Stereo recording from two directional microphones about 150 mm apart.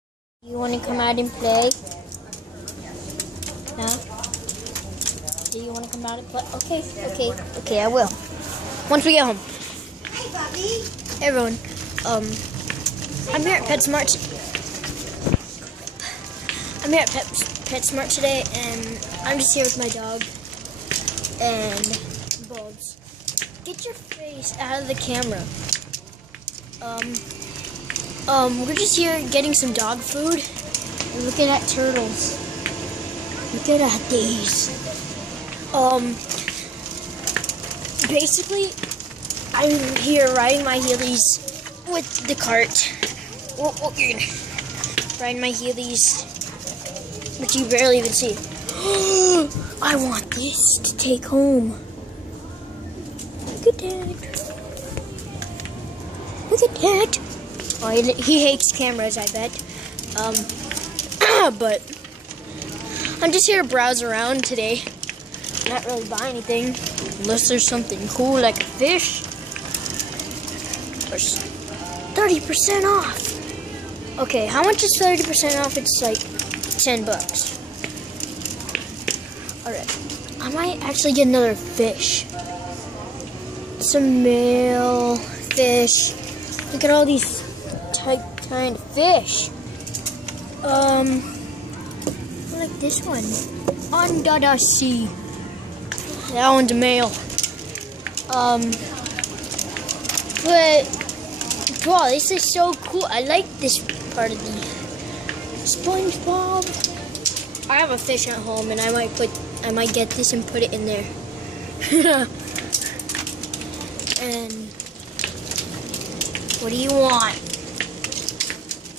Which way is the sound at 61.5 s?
5° right (ahead or behind).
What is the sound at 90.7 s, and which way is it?
A woman's voice, 45° left (ahead or behind).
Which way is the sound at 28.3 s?
10° right (ahead or behind).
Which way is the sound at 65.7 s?
10° left (ahead or behind).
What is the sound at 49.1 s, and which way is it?
A child's voice, 20° left (ahead or behind).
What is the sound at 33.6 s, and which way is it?
Speech, 40° right (ahead or behind).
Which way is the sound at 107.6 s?
45° right (ahead or behind).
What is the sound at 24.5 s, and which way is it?
A child's voice, 10° right (ahead or behind).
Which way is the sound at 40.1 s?
15° right (ahead or behind).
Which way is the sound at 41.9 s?
Centre (ahead or behind).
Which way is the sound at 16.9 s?
5° right (ahead or behind).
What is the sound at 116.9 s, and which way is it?
Speech, 15° right (ahead or behind).